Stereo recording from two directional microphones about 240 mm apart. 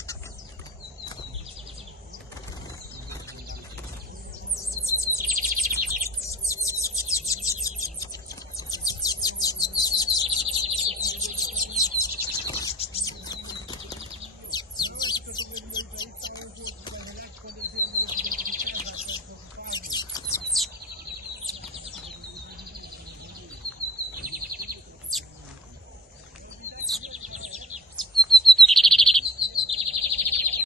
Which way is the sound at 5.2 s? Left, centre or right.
Right.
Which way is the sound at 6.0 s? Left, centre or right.
Centre.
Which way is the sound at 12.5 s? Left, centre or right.
Centre.